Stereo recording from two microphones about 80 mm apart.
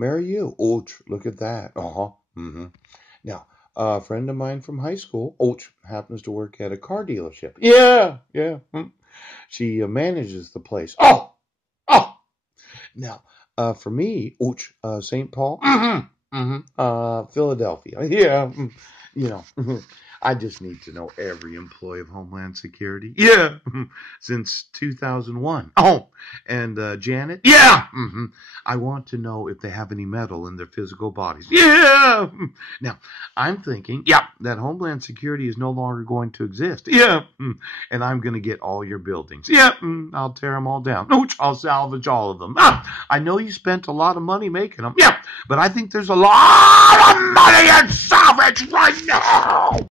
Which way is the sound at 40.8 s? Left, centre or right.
Right.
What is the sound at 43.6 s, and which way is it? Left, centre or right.
Speech, right.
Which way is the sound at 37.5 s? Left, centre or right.
Right.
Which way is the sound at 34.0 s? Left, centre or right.
Centre.